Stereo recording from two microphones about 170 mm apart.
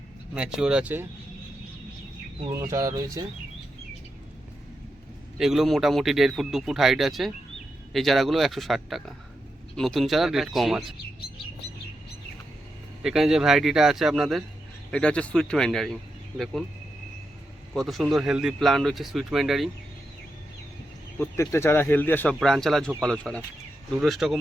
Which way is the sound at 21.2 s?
15° left (ahead or behind).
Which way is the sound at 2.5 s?
20° right (ahead or behind).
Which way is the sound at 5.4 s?
5° right (ahead or behind).